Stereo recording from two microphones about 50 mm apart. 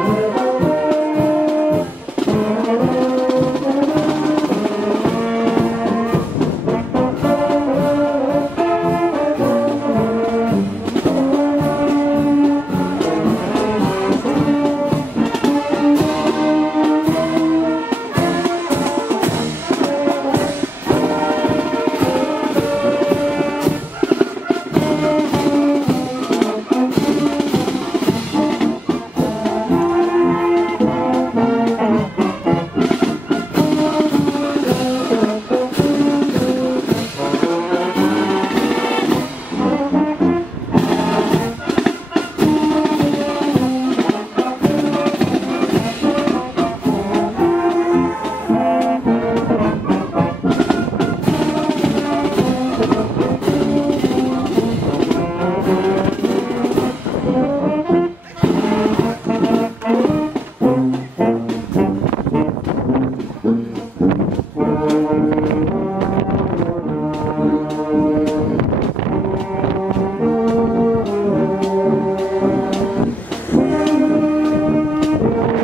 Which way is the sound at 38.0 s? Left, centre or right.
Right.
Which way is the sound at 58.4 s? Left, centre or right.
Right.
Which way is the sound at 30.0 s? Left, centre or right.
Centre.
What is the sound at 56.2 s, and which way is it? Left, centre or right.
Music, right.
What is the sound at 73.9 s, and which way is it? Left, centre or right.
Music, right.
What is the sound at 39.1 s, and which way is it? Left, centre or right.
Music, right.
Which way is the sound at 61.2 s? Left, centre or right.
Right.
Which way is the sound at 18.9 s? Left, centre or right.
Right.